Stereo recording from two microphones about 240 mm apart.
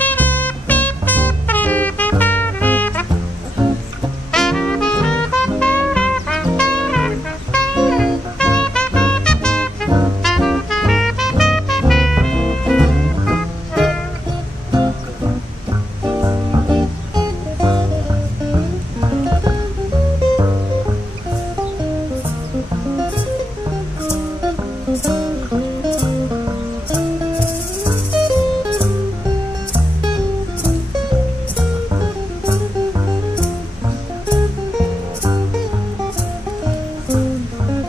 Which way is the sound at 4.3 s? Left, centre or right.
Centre.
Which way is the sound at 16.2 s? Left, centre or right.
Centre.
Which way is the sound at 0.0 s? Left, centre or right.
Centre.